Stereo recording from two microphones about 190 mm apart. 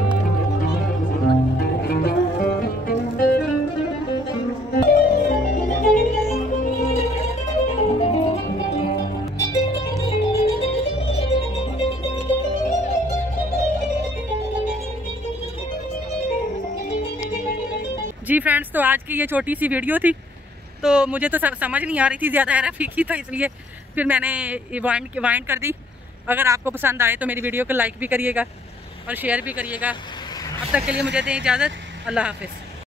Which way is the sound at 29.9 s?
25° left (ahead or behind).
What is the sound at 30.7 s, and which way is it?
Speech, 5° right (ahead or behind).